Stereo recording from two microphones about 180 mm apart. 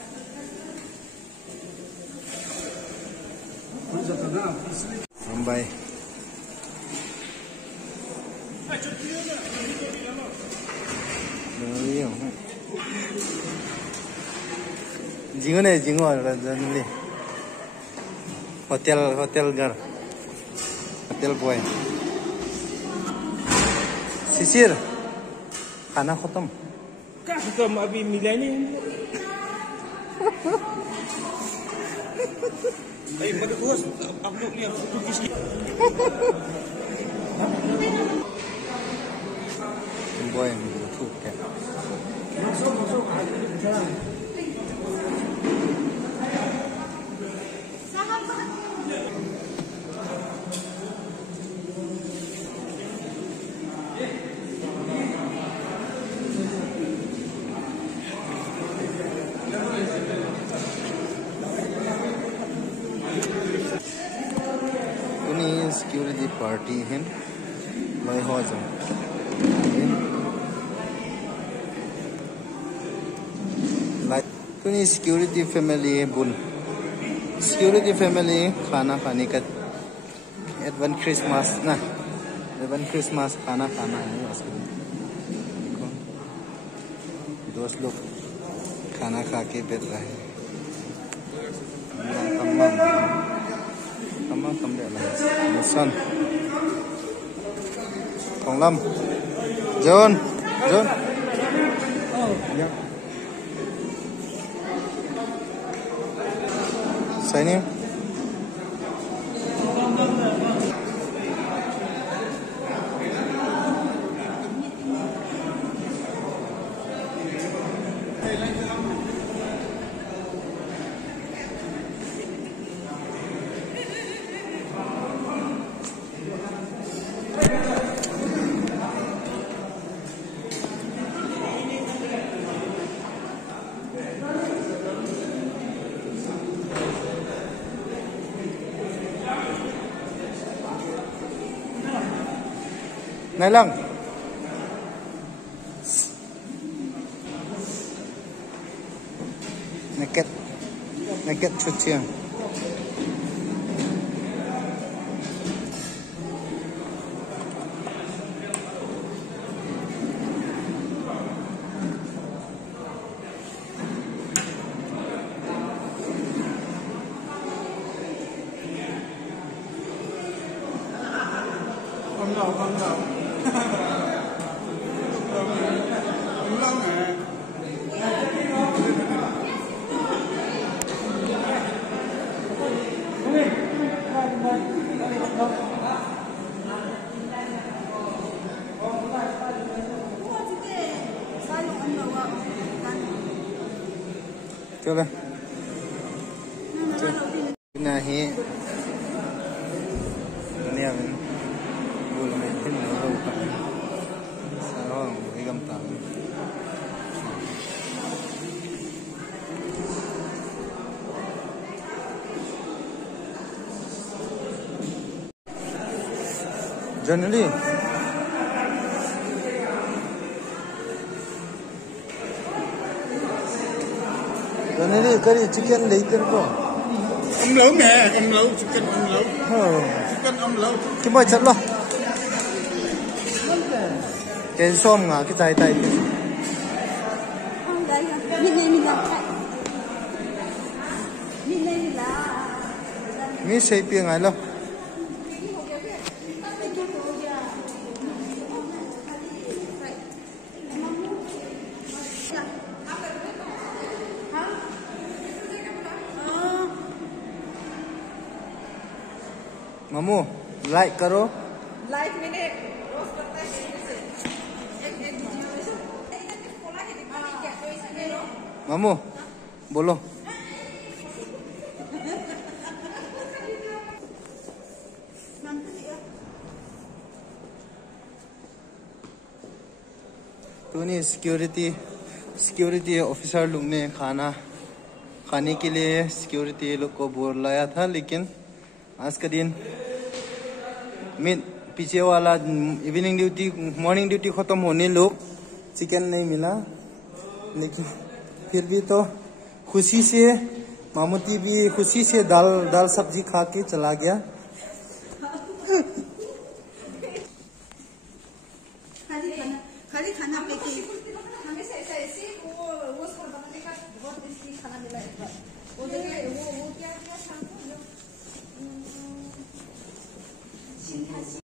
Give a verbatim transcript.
Sampai jingo nih jingo ada nih hotel hotel gar hotel boy sisir खाना खत्म क्या खत्म अभी मिला नहीं भाई मत बस आप लोग ने फोटो किसकी बॉय ठीक है security party hin by hozam like tuni security family bun security family khana khani ka advance Christmas na advance Christmas khana khana hai asli दोस्त लोग खाना खा के बैठ रहे हैं तमाम तमाम कम दे रहा है मुसन Khonglam John John Sign in Này lang naked naked chuchiang Không đâu, không đâu. Đúng lắm nè. Coba. Nahi. Ini apa? Bulu mesin lalu kan. Sarong, igam tang. Generally. Generally, curry chicken later ko. Om lẩu mẹ, om lẩu chicken om lẩu. Chicken om lẩu. Cái bao chất lo. Cái xôm ngà cái tay tay. Không đấy, mình này mình làm chạy. Mình này là. Mình xây pieng ai lo. मामू like करो like मैंने रोज करता है एक एक मामू बोलो तो नहीं सिक्योरिटी सिक्योरिटी ऑफिसर लोग ने खाना खाने के लिए सिक्योरिटी लोग को बुलाया था लेकिन आज का दिन मिड पीछे वाला इवनिंग ड्यूटी मॉर्निंग ड्यूटी खत्म होने लोग चिकन नहीं मिला लेकिन फिर भी तो खुशी से मामूती भी खुशी से दाल दाल सब्जी खा के चला गया खाली खाना खाली खाना पे की हमें से ऐसा ऐसे वो वो सब बनाने का बहुत टेस्टी खाना मिला एक बार वो जगह वो वो क्या क्या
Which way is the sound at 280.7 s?
10° right (ahead or behind).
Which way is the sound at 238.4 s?
65° left (ahead or behind).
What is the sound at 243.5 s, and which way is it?
Speech, centre (ahead or behind).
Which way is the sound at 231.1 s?
5° right (ahead or behind).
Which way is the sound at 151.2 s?
15° right (ahead or behind).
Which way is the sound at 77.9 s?
Centre (ahead or behind).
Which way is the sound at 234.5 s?
10° left (ahead or behind).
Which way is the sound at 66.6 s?
Centre (ahead or behind).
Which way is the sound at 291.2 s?
5° left (ahead or behind).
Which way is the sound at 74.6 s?
Centre (ahead or behind).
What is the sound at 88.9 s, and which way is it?
Speech, centre (ahead or behind).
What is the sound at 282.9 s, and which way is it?
A man's voice, centre (ahead or behind).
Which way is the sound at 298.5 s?
15° right (ahead or behind).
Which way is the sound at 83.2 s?
5° right (ahead or behind).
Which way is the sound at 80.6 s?
5° right (ahead or behind).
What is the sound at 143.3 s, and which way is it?
A man's voice, 10° right (ahead or behind).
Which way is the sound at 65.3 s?
Centre (ahead or behind).